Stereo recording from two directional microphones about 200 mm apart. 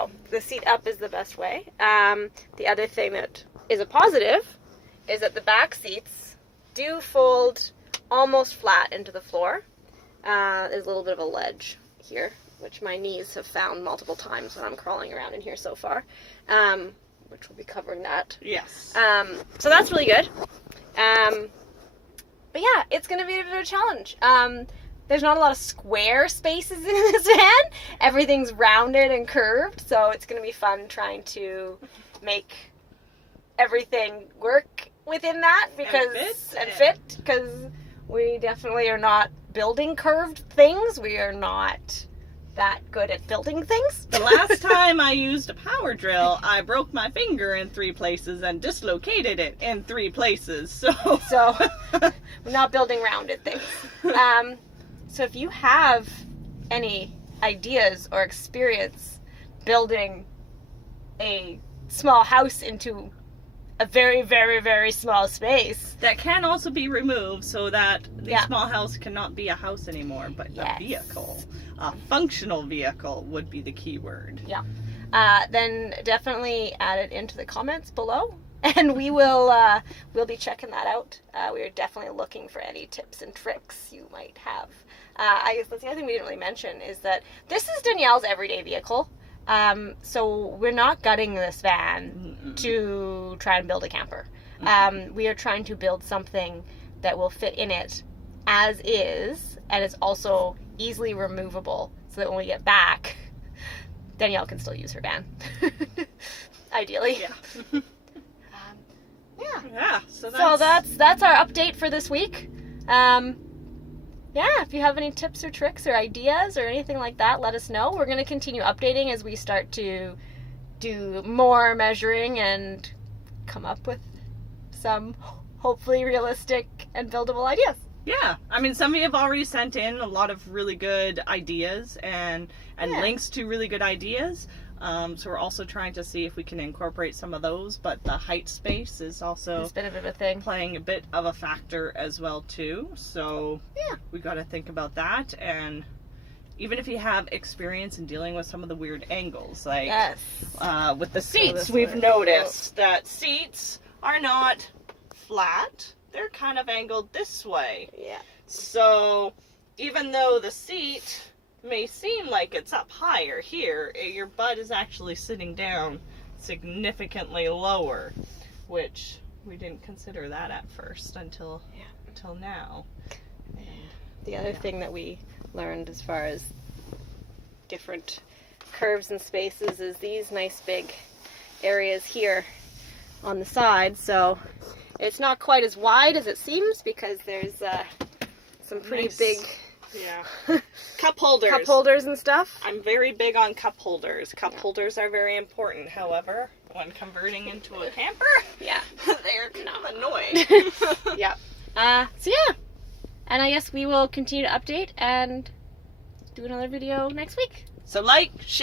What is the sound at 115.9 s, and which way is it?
A woman's voice, centre (ahead or behind).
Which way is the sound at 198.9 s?
15° right (ahead or behind).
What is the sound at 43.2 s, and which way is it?
A woman's voice, centre (ahead or behind).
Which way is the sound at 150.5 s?
15° right (ahead or behind).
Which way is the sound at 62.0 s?
Centre (ahead or behind).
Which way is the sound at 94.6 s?
5° left (ahead or behind).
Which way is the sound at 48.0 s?
10° right (ahead or behind).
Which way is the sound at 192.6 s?
35° right (ahead or behind).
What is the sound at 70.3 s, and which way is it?
A woman's voice, centre (ahead or behind).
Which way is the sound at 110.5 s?
5° left (ahead or behind).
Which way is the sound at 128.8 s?
10° right (ahead or behind).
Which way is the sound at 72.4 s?
10° right (ahead or behind).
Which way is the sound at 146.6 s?
10° right (ahead or behind).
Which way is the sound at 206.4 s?
Centre (ahead or behind).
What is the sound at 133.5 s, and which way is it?
Speech, 10° right (ahead or behind).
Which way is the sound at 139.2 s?
10° right (ahead or behind).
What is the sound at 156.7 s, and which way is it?
Speech, 5° right (ahead or behind).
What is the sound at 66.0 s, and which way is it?
Speech, 15° right (ahead or behind).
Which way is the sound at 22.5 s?
5° right (ahead or behind).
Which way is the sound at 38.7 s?
Centre (ahead or behind).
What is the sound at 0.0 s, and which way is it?
Music, 10° left (ahead or behind).